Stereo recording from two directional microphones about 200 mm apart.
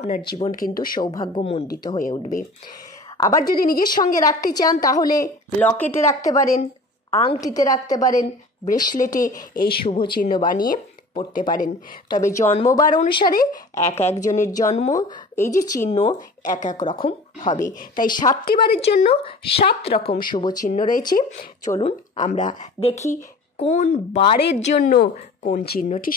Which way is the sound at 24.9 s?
45° left (ahead or behind).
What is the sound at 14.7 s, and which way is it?
Speech, 35° left (ahead or behind).